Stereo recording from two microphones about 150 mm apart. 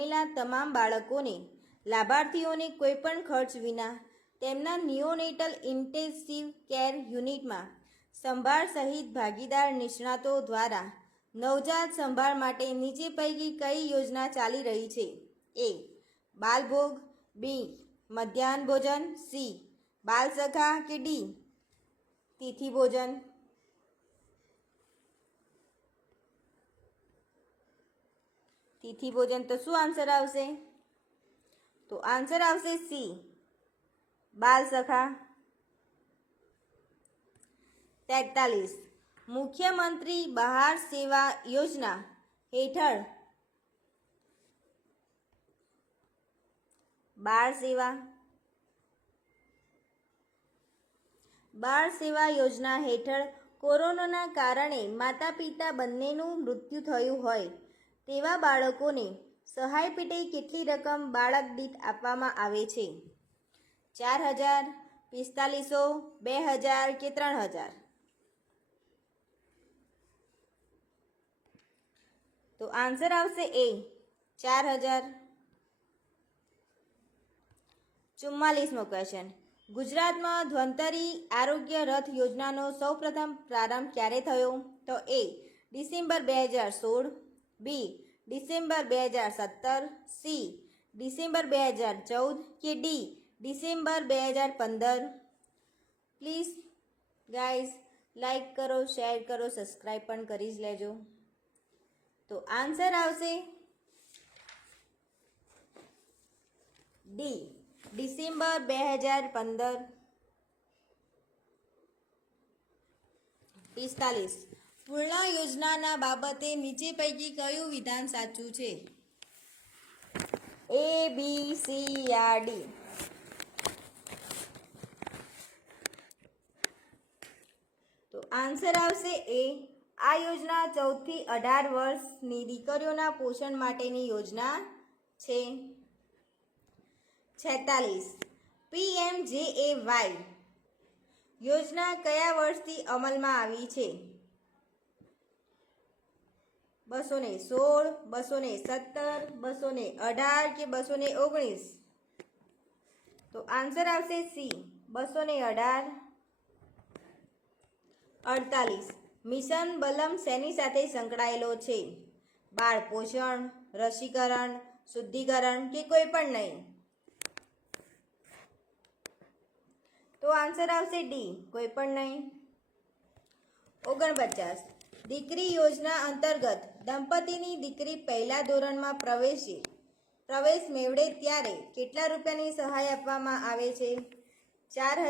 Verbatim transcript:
તમામ બાળકોને લાભાર્થીઓને કોઈપણ ખર્ચ વિના તેમના નિયોનેટલ ઇન્ટેન્સિવ કેર યુનિટમાં સંભાળ સહિત ભાગીદાર નિષ્ણાતો દ્વારા નવજાત સંભાળ માટે નીચે પૈકી કઈ યોજના ચાલી રહી છે? એ. બાલભોગ, બી. મધ્યાહન ભોજન, સી. બાલસખા કે ડી. તિથિ ભોજન. તિથિ ભોજન. તો શું આન્સર આવશે? તો આન્સર આવશે સી, બાલસખા. તેતાલીસ. મુખ્યમંત્રી બહાર સેવા યોજના હેઠળ બાળ સેવા બાળ સેવા યોજના હેઠળ કોરોનાના કારણે માતા પિતા બંનેનું મૃત્યુ થયું હોય તેવા બાળકોને સહાય પેટે કેટલી રકમ બાળક દીઠ આપવામાં આવે છે? ચાર હજાર, પિસ્તાલીસો, બે હજાર કે ત્રણ હજાર? તો આન્સર આવશે એ, ચાર હજાર. ચુમ્માલીસમો ક્વેશ્ચન. ગુજરાતમાં ધન્વંતરી આરોગ્ય રથ યોજનાનો સૌપ્રથમ પ્રારંભ ક્યારે થયો? તો એ. ડિસેમ્બર બે હજાર સોળ, બી. ડિસેમ્બર બે હજાર સત્તર, સી. ડિસેમ્બર બે હજાર ચૌદ કે ડી. ડિસેમ્બર બે હજાર પંદર? પ્લીઝ ગાઈઝ લાઈક કરો, શેર કરો, સબસ્ક્રાઈબ પણ કરી જ લેજો. તો આન્સર આવશે ડી, ડિસેમ્બર બે હજાર પંદર. પિસ્તાલીસ. પૂર્ણા યોજનાના બાબતે નીચે પૈકી કયું વિધાન સાચું છે? એ, બી, સી યા ડી? તો આન્સર આવશે એ. આ યોજના ચૌદથી અઢાર વર્ષની દીકરીઓના પોષણ માટેની યોજના છે. છેતાલીસ. પી એમ જે એ વાય યોજના કયા વર્ષથી અમલમાં આવી છે? બસો ને સોળ, બસો ને સત્તર, બસો ને અઢાર કે બસો ને ઓગણીસ? તો આન્સર આવશે સી, બસો ને અઢાર. અડતાલીસ. મિશન બલમ શેની સાથે સંકળાયેલો છે? બાળ પોષણ, રસીકરણ, શુદ્ધિકરણ કે કોઈ પણ નહીં? તો આન્સર આવશે ડી, કોઈ પણ નહીં. ઓગણપચાસ. દીકરી યોજના અંતર્ગત દંપતીની દીકરી પહેલા ધોરણમાં પ્રવેશે પ્રવેશ મેળવે ત્યારે કેટલા રૂપિયાની સહાય આપવામાં આવે છે? ચાર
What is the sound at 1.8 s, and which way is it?
Female singing, centre (ahead or behind).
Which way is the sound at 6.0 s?
5° left (ahead or behind).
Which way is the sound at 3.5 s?
25° left (ahead or behind).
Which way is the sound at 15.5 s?
5° left (ahead or behind).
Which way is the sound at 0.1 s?
20° left (ahead or behind).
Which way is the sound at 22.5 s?
5° left (ahead or behind).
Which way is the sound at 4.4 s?
10° left (ahead or behind).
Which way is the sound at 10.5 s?
15° left (ahead or behind).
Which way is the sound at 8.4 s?
5° left (ahead or behind).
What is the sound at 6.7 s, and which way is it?
Speech, 10° left (ahead or behind).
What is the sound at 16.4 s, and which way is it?
Speech, 15° left (ahead or behind).